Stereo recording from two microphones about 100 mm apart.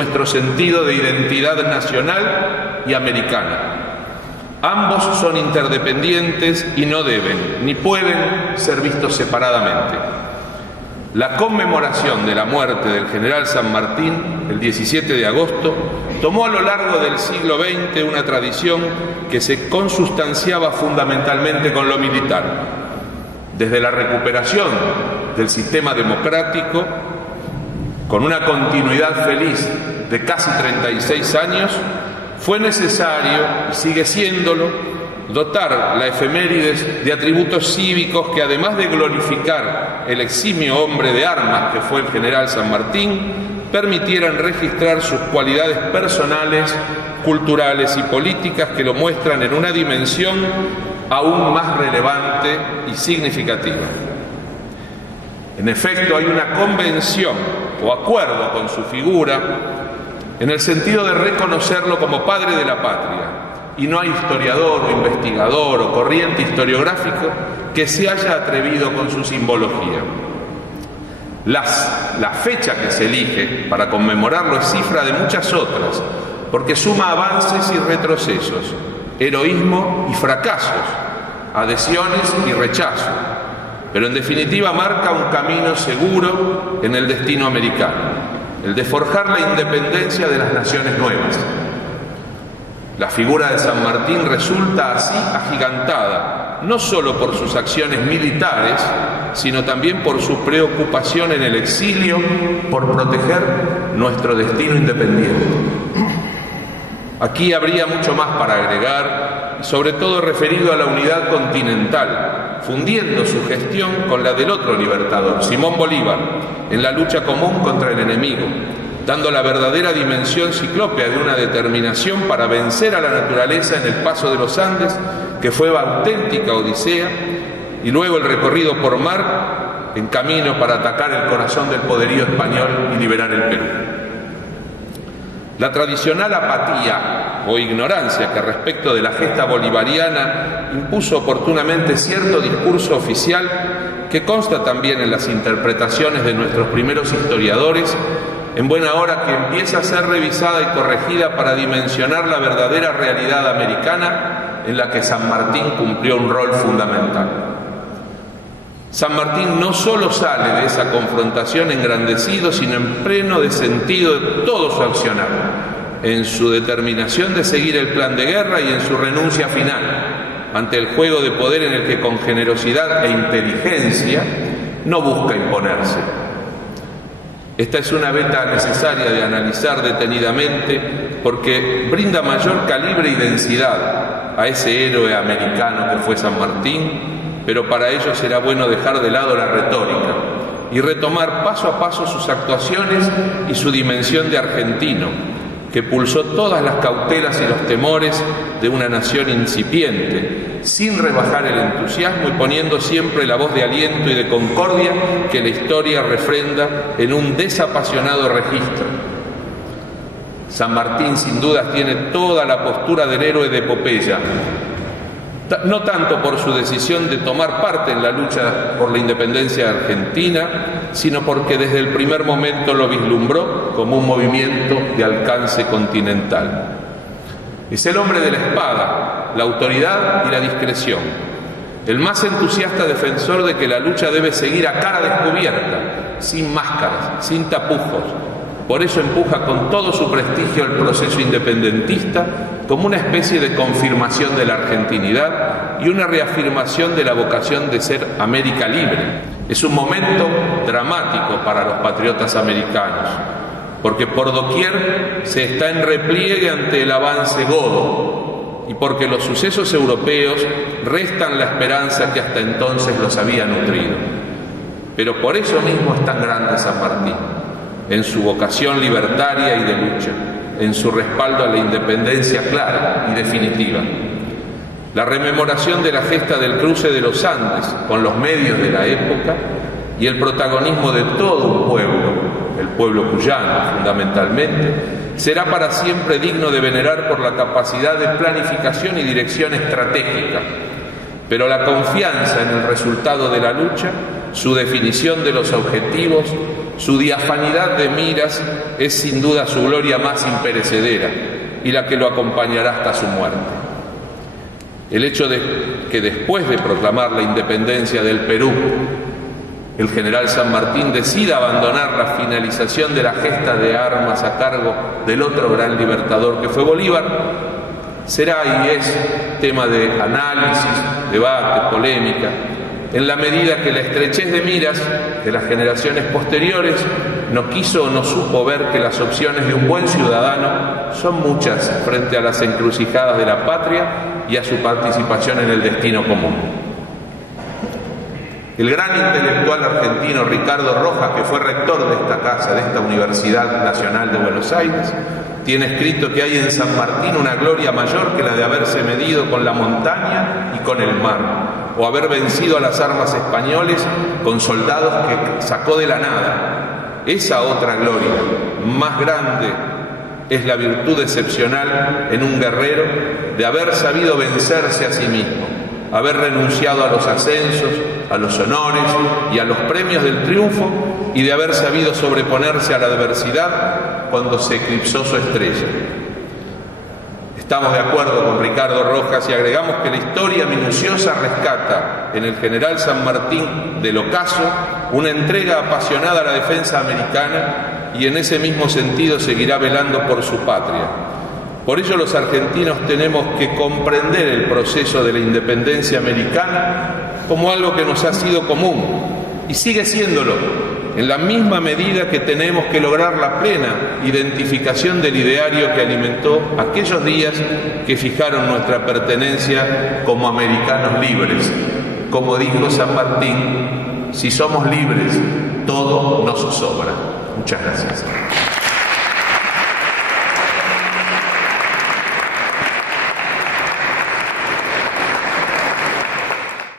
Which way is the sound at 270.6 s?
15° left (ahead or behind).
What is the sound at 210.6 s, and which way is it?
A man's voice, 15° left (ahead or behind).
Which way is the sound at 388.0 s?
15° left (ahead or behind).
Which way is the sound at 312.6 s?
15° left (ahead or behind).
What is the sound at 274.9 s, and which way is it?
A man's voice, 10° left (ahead or behind).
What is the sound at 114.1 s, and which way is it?
A man's voice, 10° left (ahead or behind).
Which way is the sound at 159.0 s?
10° left (ahead or behind).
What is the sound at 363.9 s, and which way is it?
A man's voice, 15° left (ahead or behind).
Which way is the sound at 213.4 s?
10° left (ahead or behind).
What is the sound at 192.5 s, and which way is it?
A man's voice, 15° left (ahead or behind).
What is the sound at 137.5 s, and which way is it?
A man's voice, 5° left (ahead or behind).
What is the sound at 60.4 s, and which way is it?
A man's voice, 15° left (ahead or behind).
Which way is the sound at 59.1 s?
10° left (ahead or behind).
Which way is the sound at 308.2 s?
15° left (ahead or behind).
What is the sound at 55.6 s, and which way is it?
A man's voice, 15° left (ahead or behind).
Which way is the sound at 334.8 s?
15° left (ahead or behind).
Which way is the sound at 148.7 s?
10° left (ahead or behind).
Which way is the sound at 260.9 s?
10° left (ahead or behind).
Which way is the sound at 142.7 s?
10° left (ahead or behind).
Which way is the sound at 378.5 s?
10° left (ahead or behind).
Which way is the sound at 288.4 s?
15° left (ahead or behind).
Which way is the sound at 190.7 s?
10° left (ahead or behind).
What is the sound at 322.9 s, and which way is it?
A man's voice, 10° left (ahead or behind).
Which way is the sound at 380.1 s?
15° left (ahead or behind).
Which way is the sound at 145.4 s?
10° left (ahead or behind).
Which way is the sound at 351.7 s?
10° left (ahead or behind).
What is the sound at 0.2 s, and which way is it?
A man's voice, 10° left (ahead or behind).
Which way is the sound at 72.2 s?
15° left (ahead or behind).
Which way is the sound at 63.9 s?
15° left (ahead or behind).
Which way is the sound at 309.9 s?
10° left (ahead or behind).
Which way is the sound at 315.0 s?
15° left (ahead or behind).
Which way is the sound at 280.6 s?
15° left (ahead or behind).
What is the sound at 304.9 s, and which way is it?
A man's voice, 10° left (ahead or behind).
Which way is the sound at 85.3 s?
15° left (ahead or behind).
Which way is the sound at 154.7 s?
15° left (ahead or behind).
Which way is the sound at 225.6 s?
15° left (ahead or behind).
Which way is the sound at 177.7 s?
15° left (ahead or behind).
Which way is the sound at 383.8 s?
15° left (ahead or behind).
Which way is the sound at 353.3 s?
15° left (ahead or behind).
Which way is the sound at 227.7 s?
15° left (ahead or behind).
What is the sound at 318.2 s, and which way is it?
A man's voice, 15° left (ahead or behind).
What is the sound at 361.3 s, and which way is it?
A man's voice, 15° left (ahead or behind).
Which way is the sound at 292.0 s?
15° left (ahead or behind).